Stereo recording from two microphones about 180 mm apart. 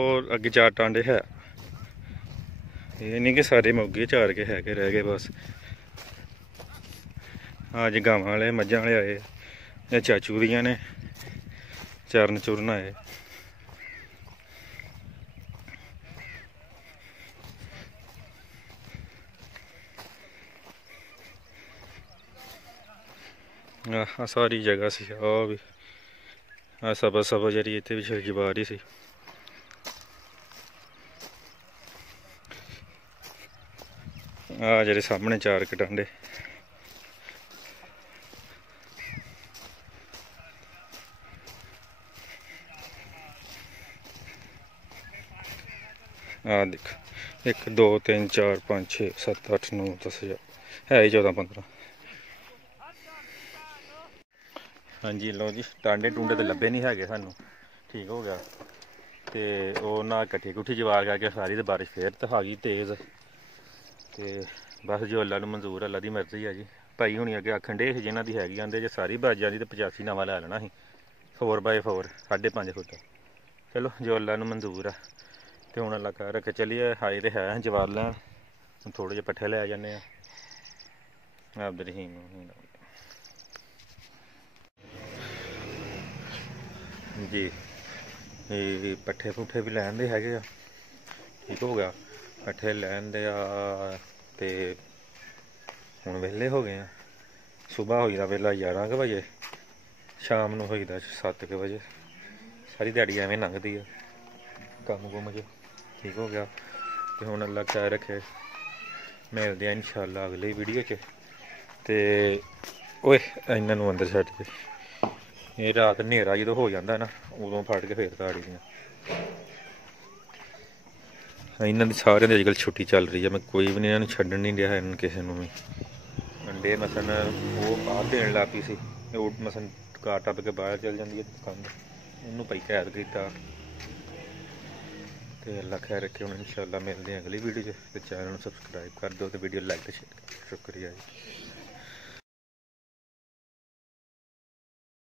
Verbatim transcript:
और अगे चार टांडे है, ये नहीं कि सारे मुक गए, चार के है के रह गए बस। अज गावां वाले मझां वाले आए, ये चाचू दियां ने चरन चुरन आए। आ सारी जगह सी, आ भी आ सबज सबज जरी इत्थे भी जवार ही सी। आ जेह्ड़े सामने चार के टांडे, आ देख एक दो तीन चार पाँच छे सत्त अठ नौ दस हज़ार है ही चौदह पंद्रह। हाँ जी लो जी, टांडे टूंडे तो लभे नहीं है सानू, ठीक हो गया। तो ना कट्ठी कुट्ठी जवार करके सारी तो बारिश फिर तो आ गई तेज़। तो बस जो अल्लाह नूं मंजूर, अल्लाह की मर्जी है जी। भाई हुणी अगे आखन डे जिन्हां दी हैगी, आंदे जे सारी बच जाती तो पचासी नवा लै लेना ही, फोर बाय फोर साढ़े पाँच फुट। चलो जो अल्लाह नूं मंजूर है। तो हुण अल्लाह कर रखे चलिए, आए तो है जवार लैन, थोड़े जे पट्ठे लै जाने अब्दुल रहीम। जी ये पट्ठे पुट्ठे भी लैन दे हैगे, ठीक हो गया, पट्ठे लैन दे आ। ते हुण वेले हो गए हैं, सुबह होई दा वेला ग्यारह के बजे, शाम नूं होई दा सत्त के बजे। सारी दिहाड़ी एवें लंघदी है कम कुम च, ठीक हो गया। तो हुण अल्लाह ख्याल रखे, मिलदे आ इंशाअल्लाह अगली वीडियो च। ते ओए इन्हां नूं अंदर छड्ड के, ये रात हनेरा जो हो जाता है ना, उदों फड़ के फिर ताड़ी दियां। इन्हां दी सारियां दी अजकल छुट्टी चल रही है, मैं कोई भी नहीं इन्हां नूं छड्डण नहीं दिया है किसी नूं भी। अंडे मसन वो बाहर देन लग पई सी, मसन कार टप के बाहर चल जाती है कंध, उन्होंने भाई कैद किया। तो अल्लाह खैर रखे, हुण इंशाअल्लाह मिलते हैं अगली वीडियो च। चैनल सबसक्राइब कर दो, तो वीडियो लाइक तो शेयर, शुक्रिया जी।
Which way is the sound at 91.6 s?
25° right (ahead or behind).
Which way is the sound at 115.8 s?
20° right (ahead or behind).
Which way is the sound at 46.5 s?
5° right (ahead or behind).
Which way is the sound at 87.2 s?
15° right (ahead or behind).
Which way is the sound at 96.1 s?
15° right (ahead or behind).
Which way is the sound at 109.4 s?
20° right (ahead or behind).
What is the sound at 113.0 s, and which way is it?
Speech, centre (ahead or behind).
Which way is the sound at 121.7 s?
Centre (ahead or behind).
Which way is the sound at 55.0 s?
30° right (ahead or behind).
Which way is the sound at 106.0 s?
10° right (ahead or behind).